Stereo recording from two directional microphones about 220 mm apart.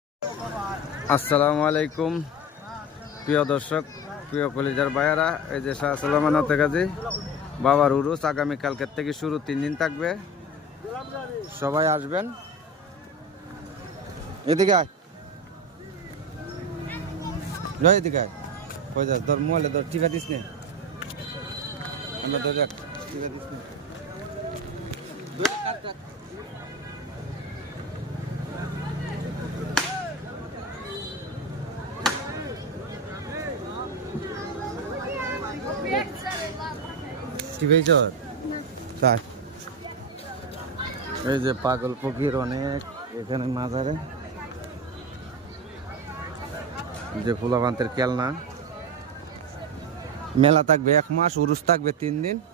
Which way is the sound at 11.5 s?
15° right (ahead or behind).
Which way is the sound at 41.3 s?
20° right (ahead or behind).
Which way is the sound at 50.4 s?
30° right (ahead or behind).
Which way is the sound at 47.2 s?
20° right (ahead or behind).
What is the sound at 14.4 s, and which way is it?
A man's voice, 20° right (ahead or behind).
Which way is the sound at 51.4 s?
80° right.